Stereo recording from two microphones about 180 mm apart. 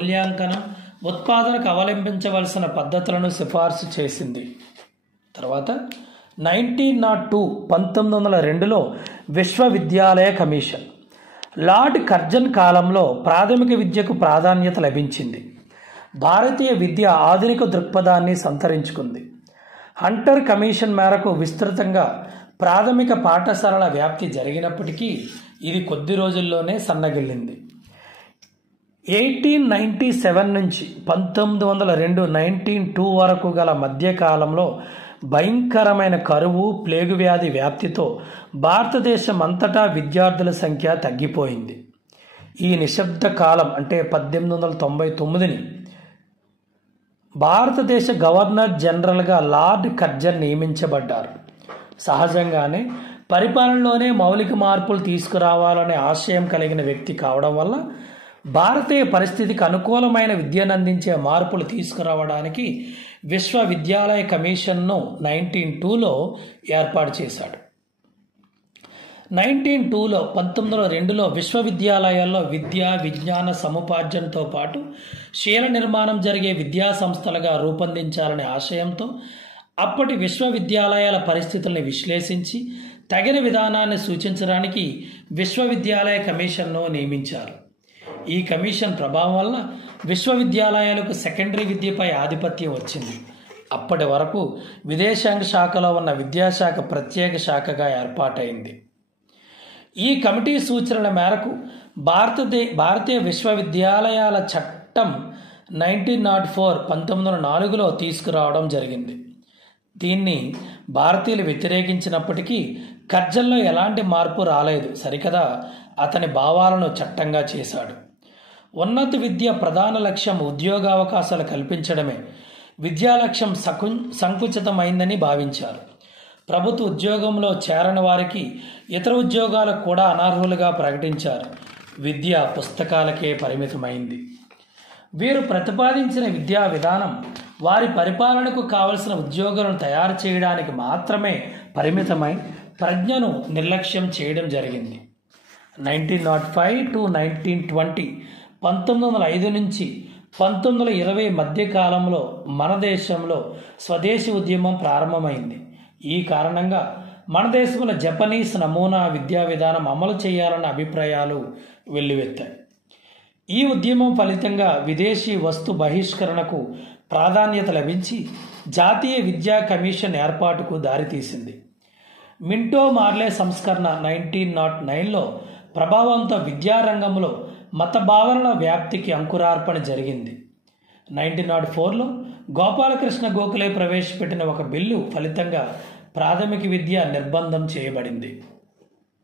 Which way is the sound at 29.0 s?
15° right (ahead or behind).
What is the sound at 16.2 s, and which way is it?
Speech, 25° right (ahead or behind).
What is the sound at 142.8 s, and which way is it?
Speech, 30° right (ahead or behind).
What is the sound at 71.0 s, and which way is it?
A man's voice, 30° right (ahead or behind).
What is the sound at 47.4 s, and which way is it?
Speech, 20° right (ahead or behind).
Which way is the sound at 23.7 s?
30° right (ahead or behind).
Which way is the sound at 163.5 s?
40° right (ahead or behind).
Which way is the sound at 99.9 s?
30° right (ahead or behind).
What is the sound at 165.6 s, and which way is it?
A man's voice, 40° right (ahead or behind).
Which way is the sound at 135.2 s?
30° right (ahead or behind).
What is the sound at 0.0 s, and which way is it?
Speech, 45° right (ahead or behind).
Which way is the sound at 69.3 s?
30° right (ahead or behind).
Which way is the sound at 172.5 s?
40° right (ahead or behind).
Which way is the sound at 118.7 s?
30° right (ahead or behind).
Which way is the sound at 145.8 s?
25° right (ahead or behind).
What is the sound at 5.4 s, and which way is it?
Speech, 30° right (ahead or behind).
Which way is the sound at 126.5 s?
40° right (ahead or behind).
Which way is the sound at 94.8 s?
25° right (ahead or behind).